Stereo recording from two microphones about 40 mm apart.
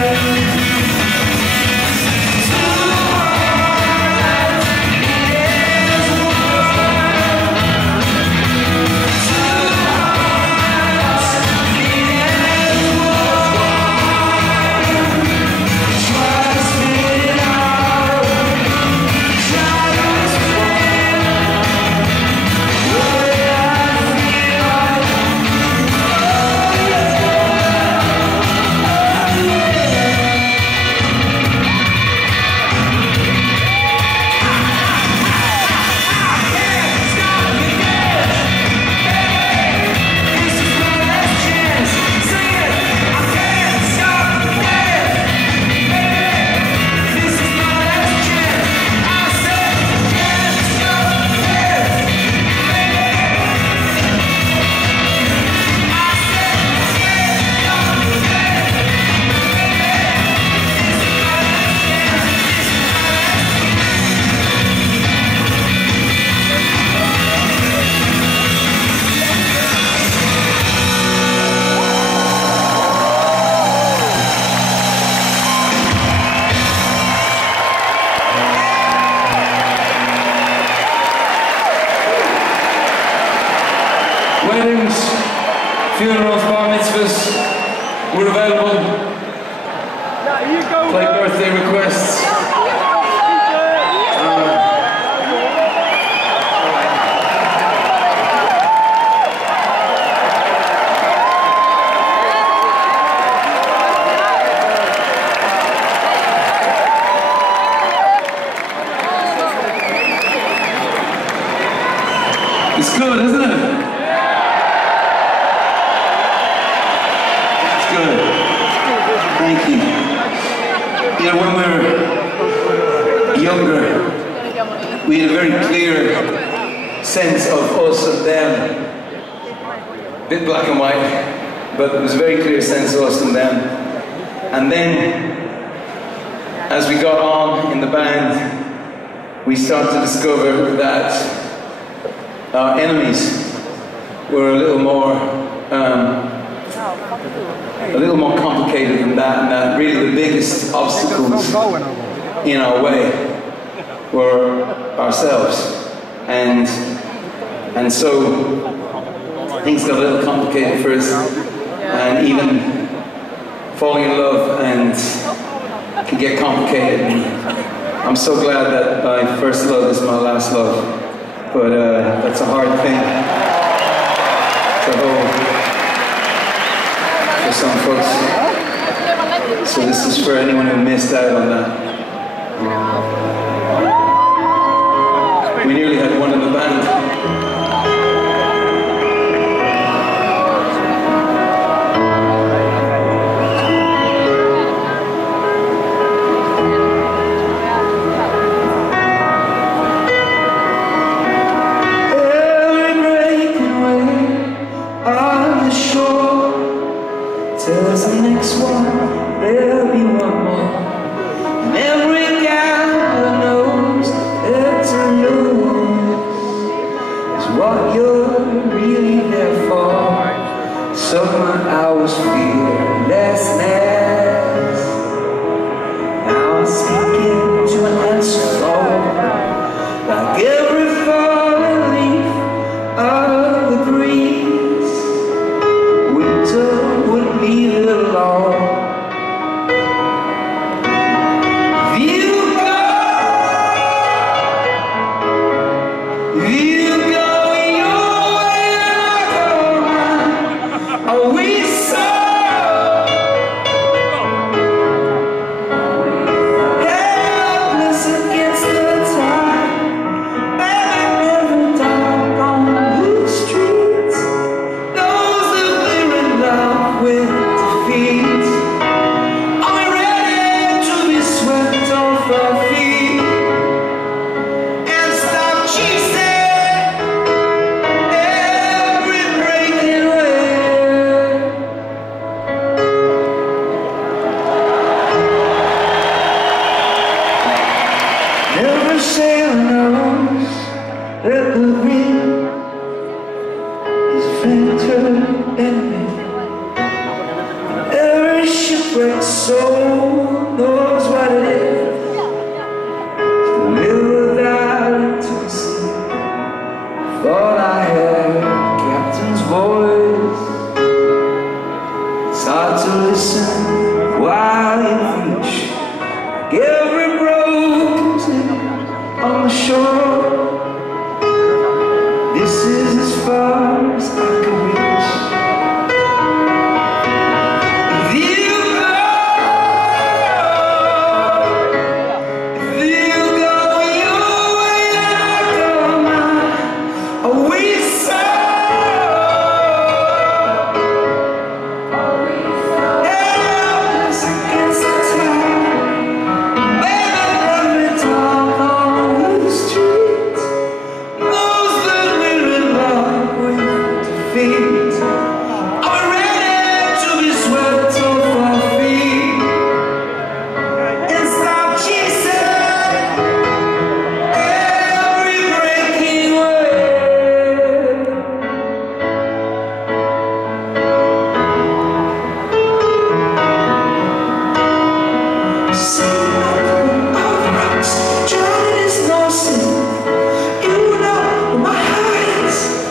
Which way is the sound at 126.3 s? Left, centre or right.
Right.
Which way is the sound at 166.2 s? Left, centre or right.
Centre.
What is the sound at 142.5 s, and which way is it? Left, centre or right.
A man's voice, centre.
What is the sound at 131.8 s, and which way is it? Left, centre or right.
A man's voice, left.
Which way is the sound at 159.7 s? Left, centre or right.
Centre.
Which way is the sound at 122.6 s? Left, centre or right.
Centre.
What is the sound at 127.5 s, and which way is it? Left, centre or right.
A man's voice, centre.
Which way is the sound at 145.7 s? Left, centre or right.
Centre.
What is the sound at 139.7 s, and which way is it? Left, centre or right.
A man's voice, centre.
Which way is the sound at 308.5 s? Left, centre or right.
Centre.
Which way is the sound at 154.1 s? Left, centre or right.
Left.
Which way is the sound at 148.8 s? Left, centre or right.
Centre.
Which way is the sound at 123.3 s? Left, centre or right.
Centre.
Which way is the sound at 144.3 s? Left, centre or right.
Centre.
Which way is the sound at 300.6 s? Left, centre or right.
Centre.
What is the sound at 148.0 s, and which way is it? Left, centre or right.
A man's voice, centre.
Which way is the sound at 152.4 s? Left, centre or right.
Centre.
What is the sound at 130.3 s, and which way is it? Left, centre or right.
A man's voice, centre.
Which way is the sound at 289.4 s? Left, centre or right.
Centre.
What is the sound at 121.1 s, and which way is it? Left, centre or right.
A man's voice, centre.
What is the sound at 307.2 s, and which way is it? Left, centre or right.
Music, centre.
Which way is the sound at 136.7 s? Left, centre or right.
Centre.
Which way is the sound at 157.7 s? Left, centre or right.
Centre.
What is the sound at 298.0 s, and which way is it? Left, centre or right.
Music, centre.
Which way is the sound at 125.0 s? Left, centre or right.
Centre.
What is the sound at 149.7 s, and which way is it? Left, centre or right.
A man's voice, centre.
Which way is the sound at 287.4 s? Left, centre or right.
Centre.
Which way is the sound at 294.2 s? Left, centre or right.
Centre.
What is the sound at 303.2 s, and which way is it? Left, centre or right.
Music, centre.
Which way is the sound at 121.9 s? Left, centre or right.
Right.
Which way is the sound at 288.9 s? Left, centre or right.
Centre.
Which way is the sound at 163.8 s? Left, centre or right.
Centre.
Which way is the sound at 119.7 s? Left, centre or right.
Centre.